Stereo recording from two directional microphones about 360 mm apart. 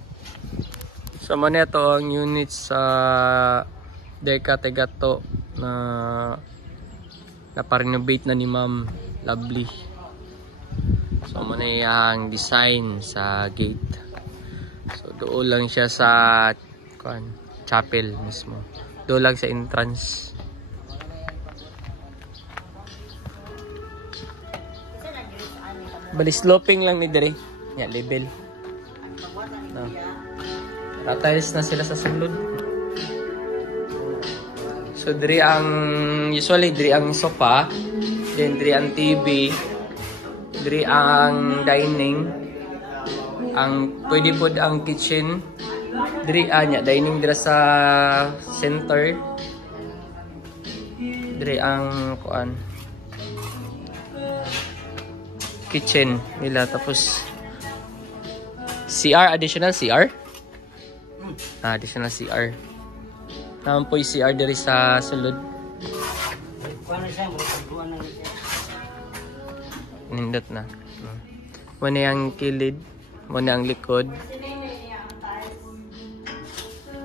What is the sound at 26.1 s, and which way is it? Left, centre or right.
Speech, centre.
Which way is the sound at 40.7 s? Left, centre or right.
Centre.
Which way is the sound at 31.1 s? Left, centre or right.
Centre.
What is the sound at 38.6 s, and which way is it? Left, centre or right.
Music, centre.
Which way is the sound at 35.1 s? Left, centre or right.
Centre.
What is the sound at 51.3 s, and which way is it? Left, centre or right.
A man's voice, centre.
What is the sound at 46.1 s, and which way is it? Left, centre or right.
Music, centre.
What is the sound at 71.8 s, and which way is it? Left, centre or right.
Speech, centre.